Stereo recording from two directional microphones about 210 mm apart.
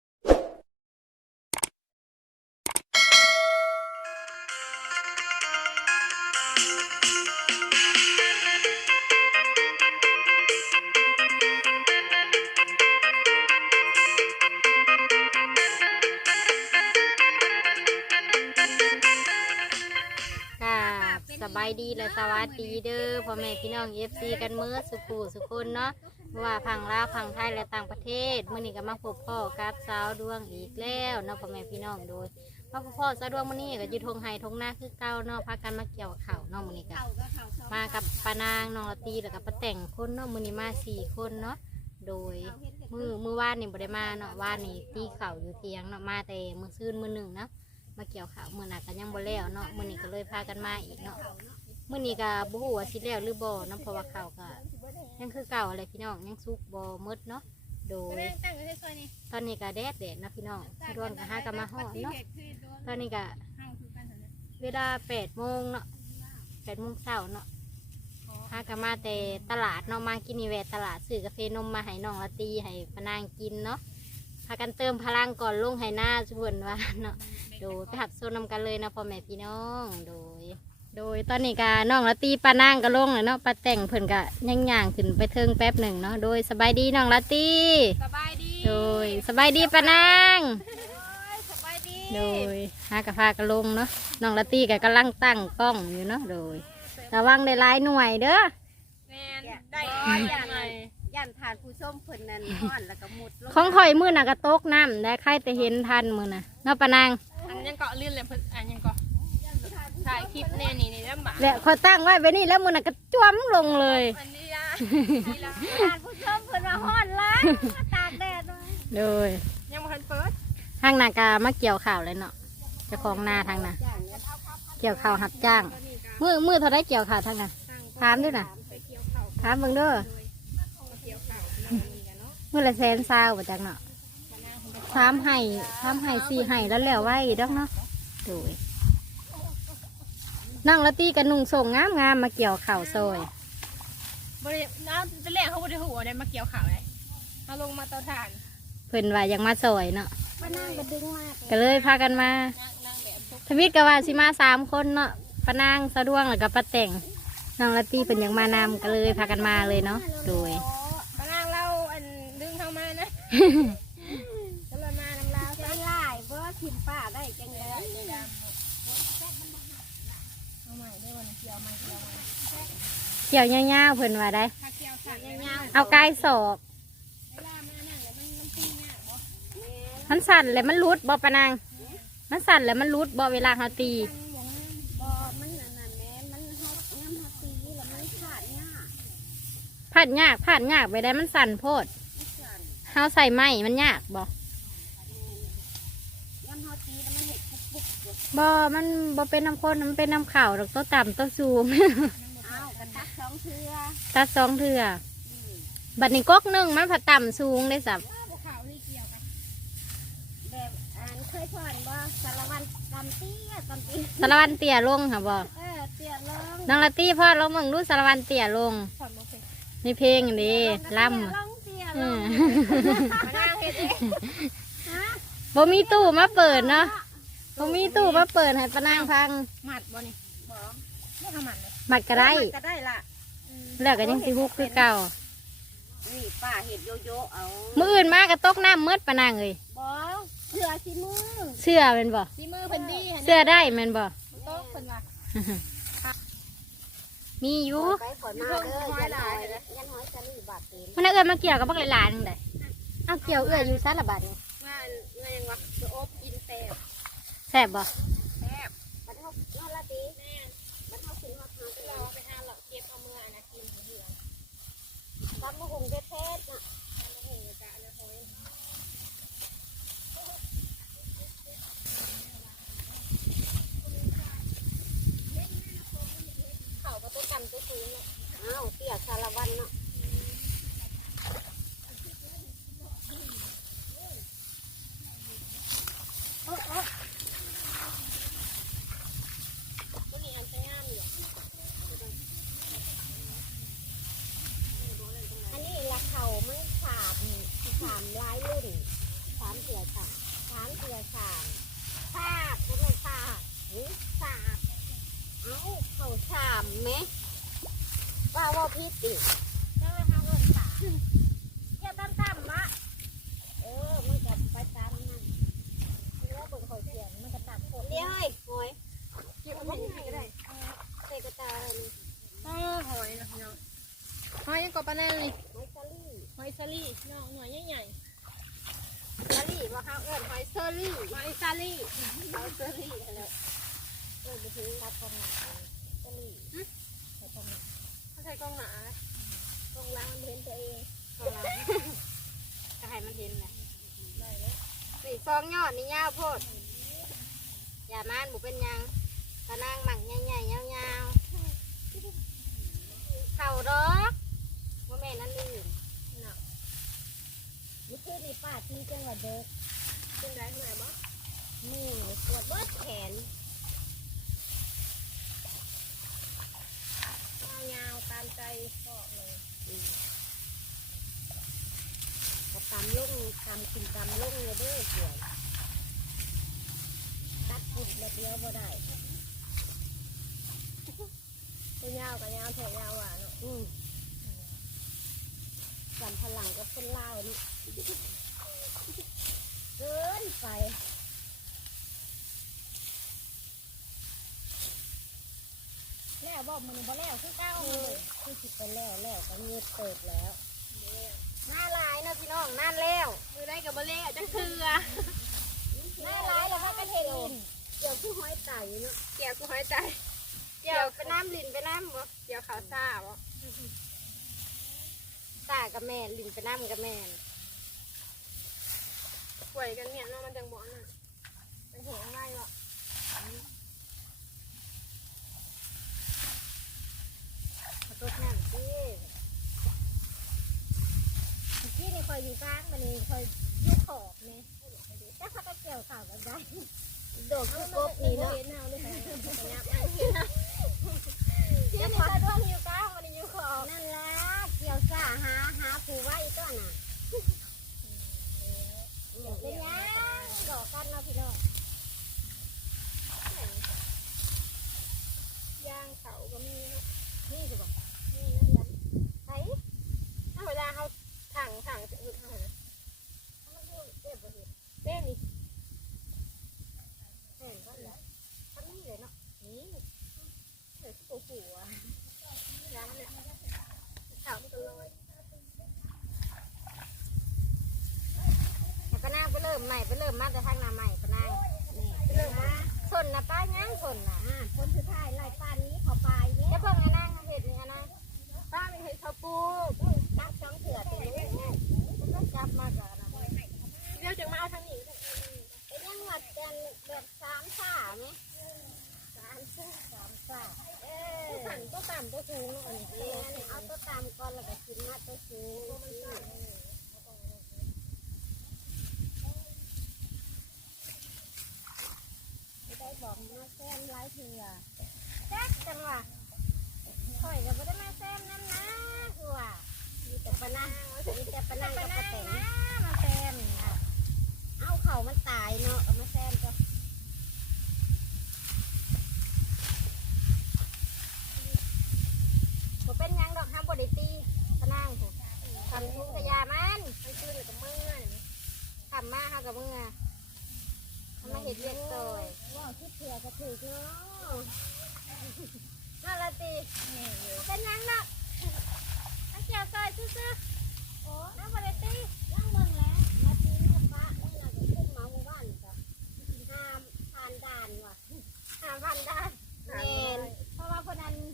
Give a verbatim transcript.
สบายดีและสวัสดีเด้อพ่อแม่พี่น้อง เอฟ ซี กันเมื่อสุขูสุขคนเนาะว่าพังลาวพังไทยและต่างประเทศมื้อนี้ก็มาพบพ่อกับสาวดวงอีกแล้วเนาะพ่อแม่พี่น้องโดยมาพบพ่อสาวดวงมื้อนี้ก็อยู่ทงไห้ทงนาคือเก่าเนาะพากันมาเกี่ยวข้าวเนาะมื้อนี้ก็มากับป้านางน้องละตีแล้วก็ป้าแต่งคนเนาะมื้อนี้มาสี่คนเนาะโดยมื้อมื้อวานนี่บ่ได้มาเนาะวานนี่ตีข้าวอยู่เที่ยงเนาะมาแต่มื้อซื่นมื้อหนึ่งเนาะมาเกี่ยวข้าวมื้อหน้าก็ยังบ่แล้วเนาะมื้อนี้ก็เลยพากันมาอีกเนาะมื้อนี้ก็บ่ฮู้ว่าสิแล้วหรือบ่เนาะเพราะว่าข้าวก็ยังคือเก่าอะไรพี่น้องยังสุกบ่หมดเนาะโดยตอนนี้ก็แดดแดดนะพี่น้องรวนก็หากันมาฮอดเนาะตอนนี้ก็เวลาแปดโมงเนาะแปดโมงเช้าเนาะหากันมาแต่ตลาดเนาะมากินนี่แวะตลาดซื้อกาแฟนมมาให้น้องละตีให้ป้านางกินเนาะพากันเติมพลังก่อนลงให้หน้าชวนว่าเนาะโดยไปหับโซนนำกันเลยนะพ่อแม่พี่น้องโดยโดยตอนนี้ก็น้องละตีป้านางก็ลงเลยเนาะป้าแต่งเพิ่นก็ย่างย่างขึ้นไปเทิงแป๊บหนึ่งเนาะโดยสบายดีน้องละตีสบายดีโดยสบายดีป้านางสบายดีโดยหากระพากระลงเนาะน้องละตีก็กำลังตั้งกล้องอยู่เนาะโดยระวังได้หลายหน่วยเด้อแม่นได้ยันยันทานผู้ส้มเพิ่นนั่นห่อนแล้วก็มุดของข่อยมือน่ะก็ตกน้ำได้ใครแต่เห็นทันมือน่ะเนาะป้านางอันยังเกาะลื่นเลยเพิ่นอันยังเกาะถ่ายคลิปเนี่ยนี่นี่แล้วหมาแหละเขาตั้งไว้ไปนี่แล้วมือน่ะก็จ้วมลงเลยอันนี้ละทานผู้ส้มเพิ่นมาห่อนล้างตากแดดเลยยังบ่ทันเปิดทางนากามาเกี่ยวข่าวเลยเนาะเจ้าของนาทางน่ะเกี่ยวข่าวหับจ้างมือมือเท่าได้เกี่ยวข่าวทางน่ะถามด้วยน่ะถามเบิ่งเด้อมือละแสนซาวประจักเนาะสามไห่สามไห่สี่ไห่แล้วแล้วไว้ดักเนาะดูนั่งละตีกันนุ่งส่งงามงามมาเกี่ยวข่าวซอยบริน้ำจะแรกเขาบริหัวได้มาเกี่ยวข่าวเลยเอาลงมาเตาถ่านเพิ่นว่ายังมาซอยเนาะมานั่งกระดึงมากก็เลยพากันมาทวิตกับว่าสิมาสามคนเนาะป้านางสะดวงแล้วก็ป้าแต่งนั่งละตีเป็นยังมานำก็เลยพากันมาเลยเนาะโดยป้านางเราอันดึงเข้ามานะก็เลยมาน้ำลาวใส่ลายเพราะถิ่นป้าได้จังเลยเกี่ยวเงาๆเพิ่นว่าได้เอากายศอกมันสั่นแล้วมันรุดบ่ป้านางมันสั่นแล้วมันรุดบ่เวลาเขาตีผัดยากผัดยากไปได้มันสั่นโพดเขาใส่ไม้มันยากบ่บ่มันบ่เป็นน้ำข้นมันเป็นน้ำข่าวดอกตัวต่ำตัวสูงตัดสองเถื่อตัดสองเถื่อบัดนี้ก๊กหนึ่งมันผัดต่ำสูงได้สับแบบอันเคยสอนบ่สารวันตำเตี้ยตำเตี้ยสารวันเตี้ยลงค่ะบ่เออเตี้ยลงน้องละตี้พ่อเราเมืองรู้สารวันเตี้ยลงในเพลงนี่ล่ำบ่มีตู้มาเปิดเนาะบ่มีตู้มาเปิดให้ป้านางฟังหมัดบ่นี่บ่ไม่ทำหมัดเลยหมัดก็ได้ก็ได้ละแล้วก็ยังสิฮุกคือเก่านี่ป้าเห็ดโยโย่เอามืออื่นมากระตกน้ำมืดป้านางเลยบ่เสื้อสีมือเสื้อเป็นบ่สีมือเพิ่นดีเสื้อได้แม่นบ่ตกเพิ่นว่ามีอยู่มันเอื้อมาเกี่ยวกับพวกหลานๆนึงได้เอาเกี่ยวเอื้ออยู่ซะละบาทนี่งานงานยังวะจะอบกินแซ่บแซ่บบ่แซ่บมันเขานอนละตีแม่มันเขาถึงเขาทำเราไปหาหลอกเก็บเอาเมื่อนะกินเหลือตำมะฮุงเทศน่ะตำมะฮุงกะนะโอยเขาก็ตัวกันตัวสูงเนาะอ้าวเตี้ยสารวันเนาะ อันนี้ละเขามันสามสามลายรุ่นสามเสือสามสามเสือสามภาพก็ไม่ภาพหรือสามเอ้าเขาสามไหมว่าว่าพี่ติใช่ไหมคะเรื่องสามเกี่ยวตั้มตั้มมะเออมันจะไปตามนั่นเรื่องบนคอยเสียงมันจะตัดคนเลี้ยงหอยเกี่ยวมันยังไงก็ได้ใส่กระตาเลยอ๋อหอยนะพี่น้องหอยยังกบปลาแน่เลยหอยซาลี่หอยซาลี่น้องหน่อยใหญ่ๆซาลี่ว่าเขาเอิ้นหอยซาลี่หอยซาลี่หอยซาลี่อะไรเอิ้นไปถึงรับกองหนาซาลี่ใส่กองหนาเขาใส่กองหนากองล้างมันเห็นตัวเองกองล้างก็ให้มันเห็นแหละได้เลยสี่ซองยอดนี่ยาวโพดอย่ามันบุเป็นยังกระนางหมักใหญ่ๆยาวๆเข่าดอกโมแม่นั่นลืมเนาะนี่คือในป่าที่จังหวัดเด็กเป็นไรหน่อยบ่มือปวดเบิดแขนยาวๆตามใจชอบเลยก็ตามลุ่งตามกินตามลุ่งเลยด้วยสวยตัดกุดแบบเดียวบ่ได้ตัวยาวกับยาวแถวยาวหวานเนาะอืมสั่นพลังกับคนเล่านี่เกินไปแล้วบอกมันบ่แล้วคือเก้าเลยคือจิตไปแล้วแล้วก็เงียบเปิดแล้วหน้าลายนะพี่น้องนั่นแล้วมือได้กับบ่แล้วจังคือหน้าลายแล้วก็เห็นเกี่ยวคือห้อยไตเนาะเกี่ยวคือห้อยไตเกี่ยวไปน้ำลินไปน้ำบ่เกี่ยวขาวซ่าบ่ตากับแม่ลินไปน้ำกับแม่ป่วยกันเนี่ยน้องมันจังบ่น่ะเป็นหัวอะไรบ่ตกน้ำสิที่นี่คอยอยู่กลางมันนี่คอยยุบขอบเนี่ยถ้าเขาจะเกี่ยวข่าวกันได้โดดขึ้นกบนี่เนาะที่นี่คอยร่วมอยู่กลางมันนี่ยุบขอบนั่นแหละเกี่ยวซ่าหาหาผู้ไว้ตัวน่ะเป็นยังดอกกันเนาะพี่น้องย่างเขาก็มีเนาะนี่สิบอกนี่นะไอ้ถ้าเวลาเขาถังถังจะอึดเท่าไหร่นะมันก็เจ็บปวดเจ็บนี่เห็นก็เลยทำนี่เลยเนาะนี่เดี๋ยวที่ปวดหัวร้านเนี่ยถามกันเลยปะนางไปเริ่มใหม่ไปเริ่มมาแต่ทางหน้าใหม่ปะนางนี่ไปเริ่มมาชนนะป้าย่างชนนะอ่าชนคือท้ายไล่ป้านี้เขาปลายเนี่ยจะเพิ่งไงนางเห็ดนี่นางป้าเป็นเห็ดข้าวปูตักสองเถื่อเป็นเลยมันก็จับมากกว่านะเดี๋ยวจะมาเอาทางนี้เป็นยังหวัดกันแบบสามขาไหมสามขาสามขาเออสั่งตัวต่ำตัวสูงอันนี้เอาตัวต่ำก่อนแล้วก็ขึ้นมาตัวสูงบอกมาแซมไล่เถื่อแจ๊กจังหวะข่อยก็ไม่ได้มาแซมน้ำนะคือว่ามีแต่ปะนั่งมีแต่ปะนั่งกับปะแต่งมาแซมเอาเข่ามันตายเนาะเอามาแซมจ้ะผมเป็นยังดอกห้ามบริตีปะนั่งผมทำทุกยามันมันชื่อเลยกับมือทำมาค่ะกับมือมาเห็ดเลี้ยงโตยว่าคิดเถื่อกระถือเนาะน่าละตีเป็นยังเนาะนักเกี่ยวซอยซื่อๆโอ้น้ำบริตีย่างมึงแล้วมาตีนฟ้านี่เราจะขึ้นมาหมู่บ้านจ้ะห้ามผ่านด่านว่ะห้ามผ่านด่านเมนเพราะว่าคนนั้น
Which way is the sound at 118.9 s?
5° right (ahead or behind).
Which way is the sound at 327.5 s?
30° right (ahead or behind).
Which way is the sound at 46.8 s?
5° left (ahead or behind).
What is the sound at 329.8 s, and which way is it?
Speech, 10° right (ahead or behind).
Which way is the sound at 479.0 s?
15° right (ahead or behind).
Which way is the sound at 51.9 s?
Centre (ahead or behind).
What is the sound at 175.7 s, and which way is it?
Speech, 5° right (ahead or behind).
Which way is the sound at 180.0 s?
10° right (ahead or behind).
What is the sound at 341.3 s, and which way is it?
Speech, 5° right (ahead or behind).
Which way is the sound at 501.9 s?
5° left (ahead or behind).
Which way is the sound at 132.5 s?
10° right (ahead or behind).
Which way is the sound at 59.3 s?
Centre (ahead or behind).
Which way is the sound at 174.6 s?
40° right (ahead or behind).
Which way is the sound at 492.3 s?
15° right (ahead or behind).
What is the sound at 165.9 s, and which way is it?
Snake, 5° left (ahead or behind).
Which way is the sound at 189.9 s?
5° right (ahead or behind).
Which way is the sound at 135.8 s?
20° right (ahead or behind).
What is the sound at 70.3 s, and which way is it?
Speech, centre (ahead or behind).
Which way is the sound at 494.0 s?
10° left (ahead or behind).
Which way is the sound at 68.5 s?
5° left (ahead or behind).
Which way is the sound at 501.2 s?
10° left (ahead or behind).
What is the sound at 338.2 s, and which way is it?
Speech, 10° left (ahead or behind).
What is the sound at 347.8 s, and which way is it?
Speech, 5° right (ahead or behind).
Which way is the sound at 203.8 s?
5° right (ahead or behind).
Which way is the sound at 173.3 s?
10° right (ahead or behind).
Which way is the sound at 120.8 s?
5° right (ahead or behind).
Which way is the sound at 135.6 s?
Centre (ahead or behind).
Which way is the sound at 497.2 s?
20° left (ahead or behind).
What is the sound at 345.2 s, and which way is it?
Speech, 5° right (ahead or behind).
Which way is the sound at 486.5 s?
15° right (ahead or behind).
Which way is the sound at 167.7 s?
20° right (ahead or behind).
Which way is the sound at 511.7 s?
15° right (ahead or behind).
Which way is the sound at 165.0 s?
10° right (ahead or behind).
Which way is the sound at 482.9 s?
15° right (ahead or behind).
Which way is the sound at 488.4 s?
10° left (ahead or behind).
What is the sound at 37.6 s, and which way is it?
Speech, centre (ahead or behind).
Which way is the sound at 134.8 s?
20° right (ahead or behind).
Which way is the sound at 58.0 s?
35° left (ahead or behind).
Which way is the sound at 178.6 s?
30° right (ahead or behind).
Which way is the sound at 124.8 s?
15° right (ahead or behind).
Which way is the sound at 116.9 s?
10° left (ahead or behind).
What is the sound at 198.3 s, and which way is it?
Speech, 10° right (ahead or behind).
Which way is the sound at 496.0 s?
20° left (ahead or behind).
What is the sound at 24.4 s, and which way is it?
Speech, 5° left (ahead or behind).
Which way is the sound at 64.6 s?
Centre (ahead or behind).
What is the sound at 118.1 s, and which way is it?
Vehicle, 5° left (ahead or behind).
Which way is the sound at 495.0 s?
Centre (ahead or behind).